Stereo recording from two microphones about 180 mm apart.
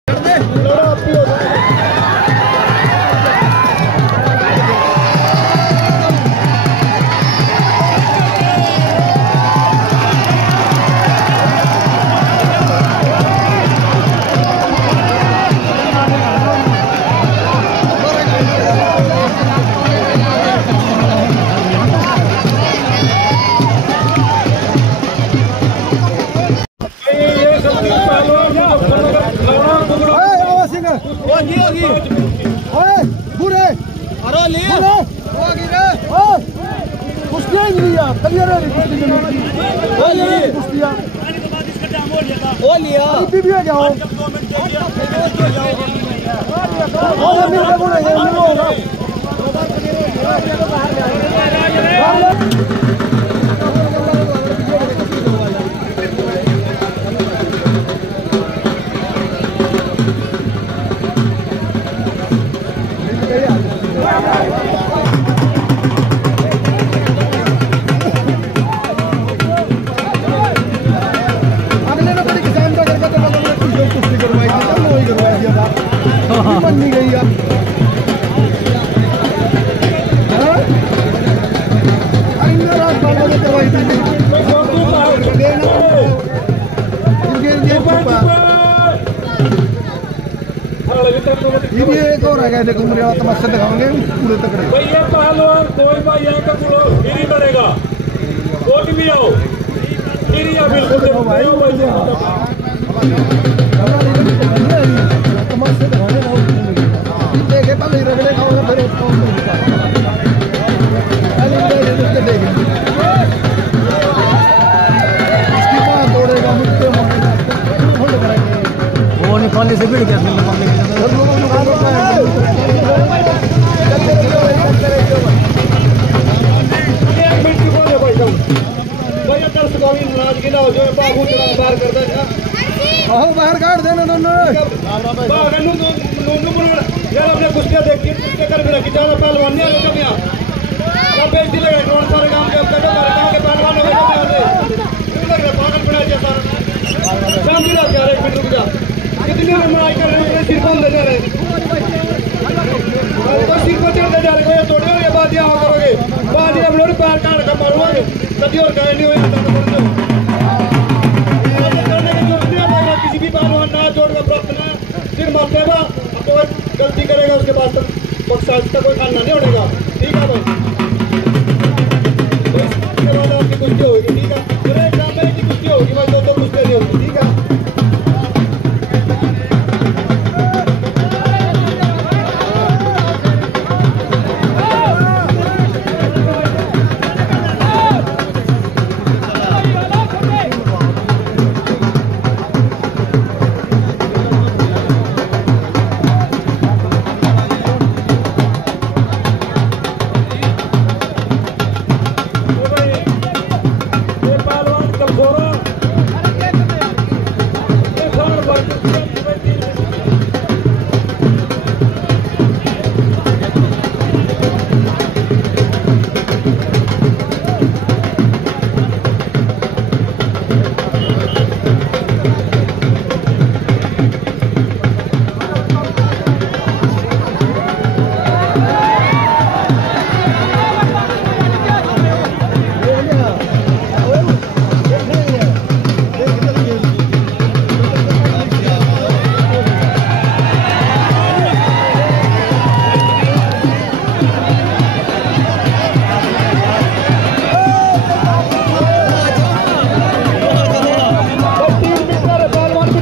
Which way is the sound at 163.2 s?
60° left (ahead or behind).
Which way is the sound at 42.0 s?
50° left (ahead or behind).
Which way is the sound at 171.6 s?
5° right (ahead or behind).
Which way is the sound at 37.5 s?
25° right (ahead or behind).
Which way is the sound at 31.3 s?
45° left (ahead or behind).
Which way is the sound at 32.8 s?
45° right (ahead or behind).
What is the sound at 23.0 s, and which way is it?
Music, 65° left (ahead or behind).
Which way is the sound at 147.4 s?
60° left (ahead or behind).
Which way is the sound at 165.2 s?
55° left (ahead or behind).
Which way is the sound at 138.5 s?
55° left (ahead or behind).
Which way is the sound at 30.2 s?
45° right (ahead or behind).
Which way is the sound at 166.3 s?
60° left (ahead or behind).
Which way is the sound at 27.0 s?
75° left (ahead or behind).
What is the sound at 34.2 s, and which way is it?
Vehicle, 40° left (ahead or behind).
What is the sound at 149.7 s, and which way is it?
Speech, 60° left (ahead or behind).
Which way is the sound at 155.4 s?
60° left (ahead or behind).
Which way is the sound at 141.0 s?
70° left (ahead or behind).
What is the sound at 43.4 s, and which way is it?
Speech, 20° right (ahead or behind).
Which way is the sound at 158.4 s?
60° left (ahead or behind).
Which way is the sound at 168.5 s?
60° left (ahead or behind).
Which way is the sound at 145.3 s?
60° left (ahead or behind).